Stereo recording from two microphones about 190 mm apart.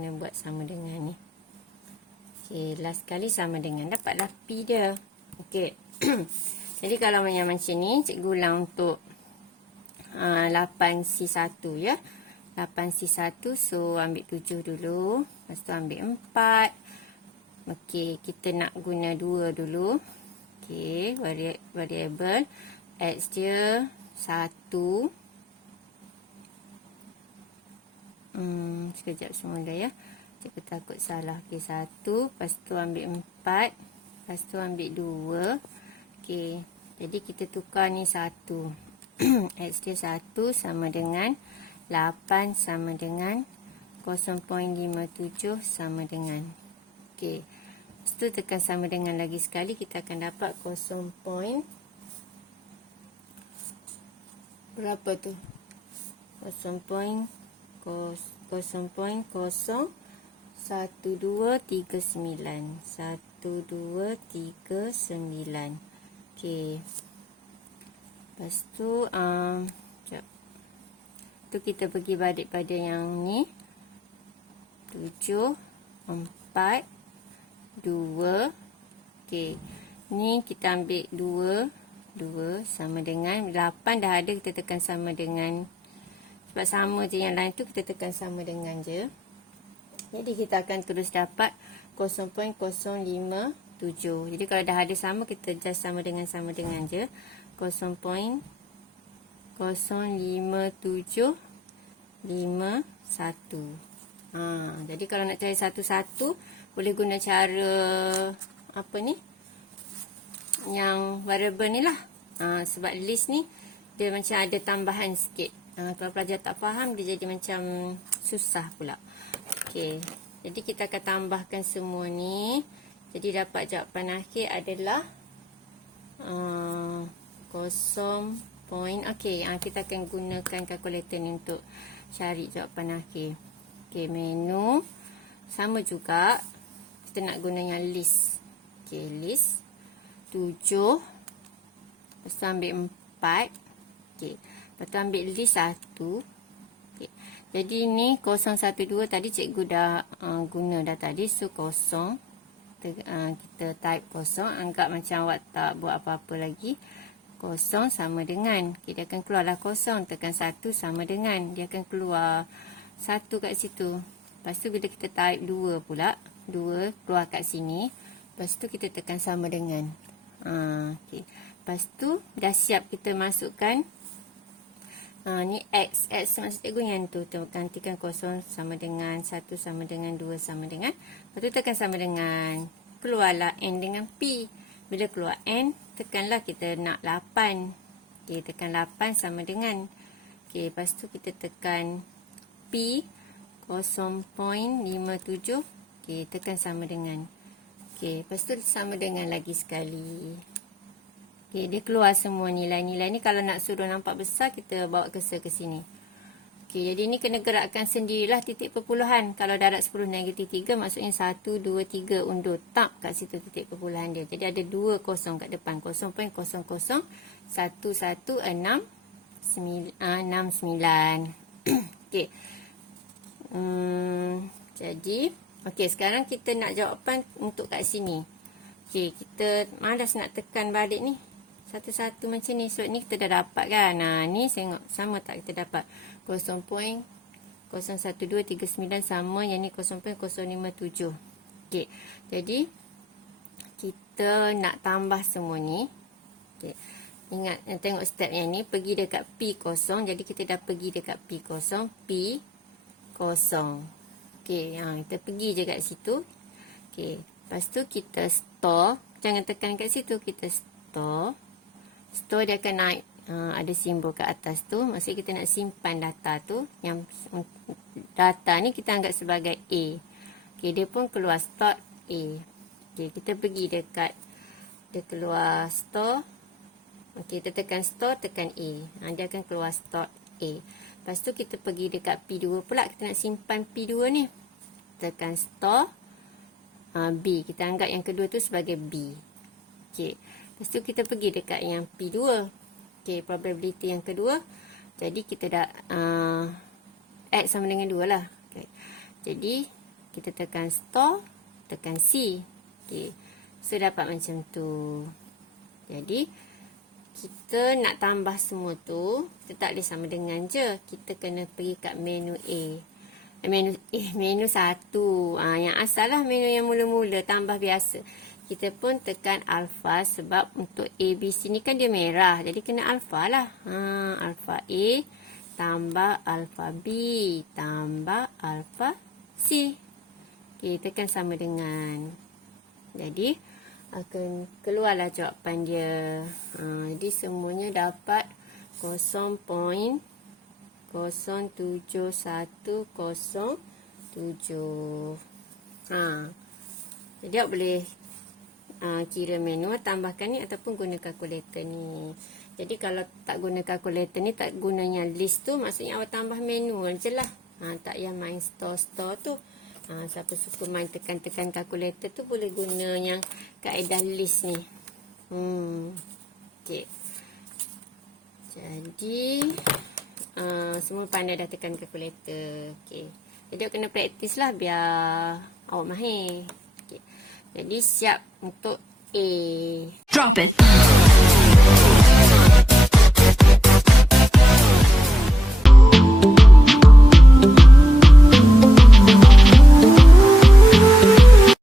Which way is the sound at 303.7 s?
55° left (ahead or behind).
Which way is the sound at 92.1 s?
55° left (ahead or behind).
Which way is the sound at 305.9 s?
55° left (ahead or behind).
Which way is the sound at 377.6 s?
60° left (ahead or behind).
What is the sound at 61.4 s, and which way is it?
A woman's voice, 55° left (ahead or behind).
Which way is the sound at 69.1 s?
55° left (ahead or behind).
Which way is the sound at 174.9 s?
50° left (ahead or behind).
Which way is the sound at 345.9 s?
50° left (ahead or behind).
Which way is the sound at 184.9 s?
60° left (ahead or behind).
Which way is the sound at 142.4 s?
55° left (ahead or behind).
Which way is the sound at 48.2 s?
55° left (ahead or behind).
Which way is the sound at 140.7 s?
55° left (ahead or behind).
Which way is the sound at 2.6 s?
60° left (ahead or behind).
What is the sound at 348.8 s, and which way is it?
Speech, 45° left (ahead or behind).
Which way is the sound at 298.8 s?
55° left (ahead or behind).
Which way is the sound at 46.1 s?
55° left (ahead or behind).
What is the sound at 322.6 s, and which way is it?
Speech, 55° left (ahead or behind).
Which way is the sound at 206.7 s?
55° left (ahead or behind).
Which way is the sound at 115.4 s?
55° left (ahead or behind).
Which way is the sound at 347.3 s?
50° left (ahead or behind).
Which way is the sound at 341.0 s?
55° left (ahead or behind).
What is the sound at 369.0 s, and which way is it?
Speech, 55° left (ahead or behind).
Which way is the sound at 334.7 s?
55° left (ahead or behind).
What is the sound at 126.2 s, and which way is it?
A woman's voice, 55° left (ahead or behind).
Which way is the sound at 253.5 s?
55° left (ahead or behind).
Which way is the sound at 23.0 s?
55° left (ahead or behind).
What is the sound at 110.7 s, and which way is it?
A woman's voice, 55° left (ahead or behind).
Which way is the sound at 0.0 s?
55° left (ahead or behind).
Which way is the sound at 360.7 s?
50° left (ahead or behind).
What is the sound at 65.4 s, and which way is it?
A woman's voice, 55° left (ahead or behind).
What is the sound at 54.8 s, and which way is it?
Speech, 45° left (ahead or behind).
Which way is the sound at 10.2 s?
55° left (ahead or behind).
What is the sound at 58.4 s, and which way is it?
A woman's voice, 55° left (ahead or behind).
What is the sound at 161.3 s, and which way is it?
A woman's voice, 55° left (ahead or behind).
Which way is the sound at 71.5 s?
55° left (ahead or behind).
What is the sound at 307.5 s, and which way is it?
A woman's voice, 55° left (ahead or behind).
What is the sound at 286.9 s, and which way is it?
Speech, 55° left (ahead or behind).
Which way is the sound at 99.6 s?
55° left (ahead or behind).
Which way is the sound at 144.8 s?
55° left (ahead or behind).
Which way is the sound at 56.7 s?
55° left (ahead or behind).